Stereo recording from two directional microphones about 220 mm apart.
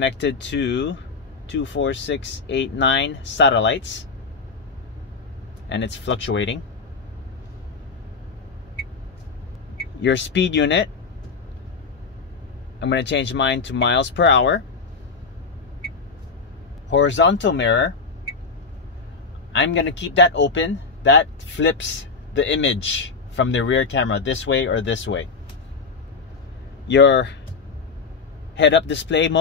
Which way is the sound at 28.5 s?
55° left (ahead or behind).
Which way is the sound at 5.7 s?
55° left (ahead or behind).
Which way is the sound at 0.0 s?
55° left (ahead or behind).